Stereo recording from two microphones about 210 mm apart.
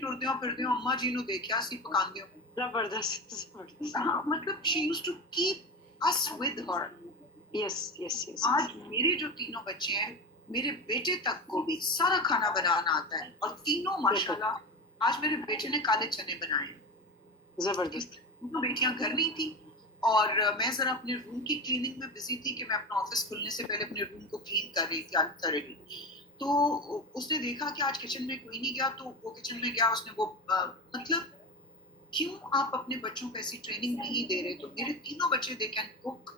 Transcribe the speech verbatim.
ਟੁਰਦਿਆਂ ਫਿਰਦਿਆਂ ਅੰਮਾ ਜੀ ਨੂੰ ਦੇਖਿਆ ਸੀ ਪਕਾਉਂਦੇ ਹੋ ਜ਼ਬਰਦਸਤ ਜ਼ਬਰਦਸਤ ਹਾਂ ਮਤਲਬ she used to keep us with her yes yes yes आज मेरे जो तीनों बच्चे हैं मेरे बेटे तक को भी सारा खाना बनाना आता है और तीनों माशाल्लाह आज मेरे बेटे ने काले चने बनाए जबरदस्त दोनों बेटियां घर नहीं थी और मैं जरा अपने रूम की क्लीनिंग में बिजी थी कि मैं अपना ऑफिस खुलने से पहले अपने रूम को क्लीन कर रही थी थोड़ी तो उसने देखा कि आज किचन में कोई नहीं गया तो वो किचन में गया उसने वो आ, मतलब क्यों आप अपने बच्चों को ऐसी ट्रेनिंग नहीं दे रहे तो मेरे तीनों बच्चे दे कैन कुक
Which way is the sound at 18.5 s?
20° left (ahead or behind).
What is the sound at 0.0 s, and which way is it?
A woman's voice, 20° left (ahead or behind).